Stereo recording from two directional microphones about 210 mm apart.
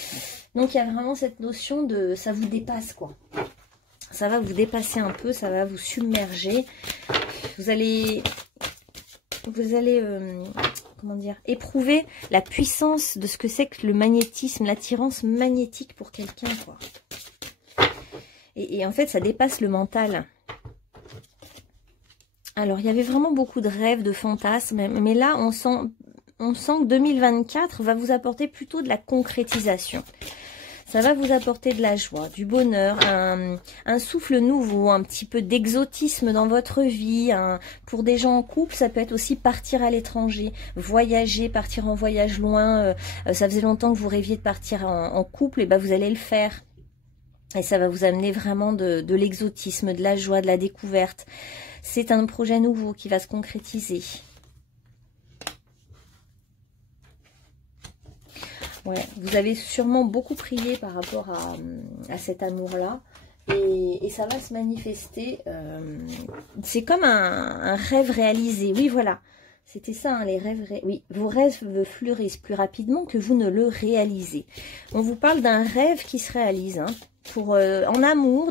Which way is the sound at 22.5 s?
45° left (ahead or behind).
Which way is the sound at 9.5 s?
45° left (ahead or behind).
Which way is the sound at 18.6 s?
45° left (ahead or behind).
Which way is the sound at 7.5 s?
45° left (ahead or behind).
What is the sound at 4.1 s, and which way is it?
Speech, 45° left (ahead or behind).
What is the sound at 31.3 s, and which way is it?
Speech, 45° left (ahead or behind).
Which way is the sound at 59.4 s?
45° left (ahead or behind).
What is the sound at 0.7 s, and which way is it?
Speech, 45° left (ahead or behind).